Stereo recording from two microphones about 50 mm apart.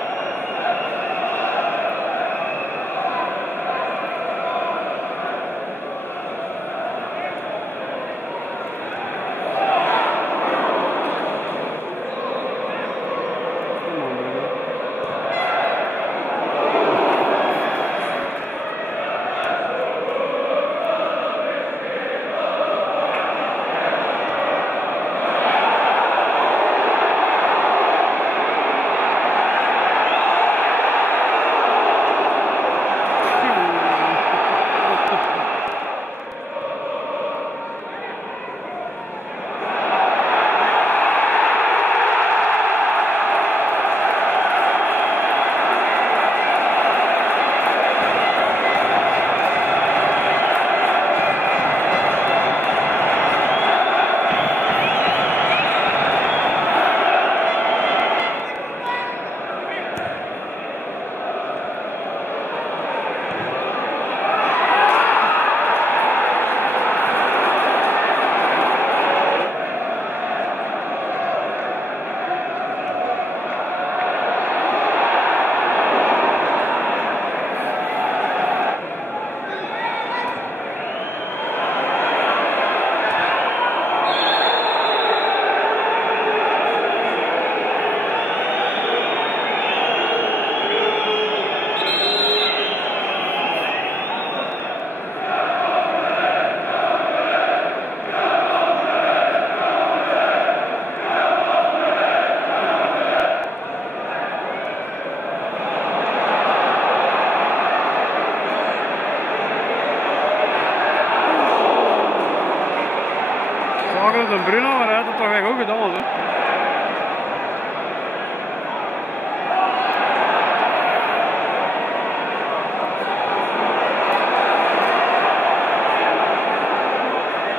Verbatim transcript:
En Bruno, maar hij had het toch echt ook gedaan, hè?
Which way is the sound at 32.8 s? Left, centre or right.
Left.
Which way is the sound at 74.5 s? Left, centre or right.
Right.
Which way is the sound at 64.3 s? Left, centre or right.
Left.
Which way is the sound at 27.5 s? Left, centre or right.
Right.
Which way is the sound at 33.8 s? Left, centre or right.
Right.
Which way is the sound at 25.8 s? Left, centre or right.
Left.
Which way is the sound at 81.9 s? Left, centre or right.
Left.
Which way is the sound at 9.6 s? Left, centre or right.
Left.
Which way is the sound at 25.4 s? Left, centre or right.
Left.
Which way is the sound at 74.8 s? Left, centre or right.
Right.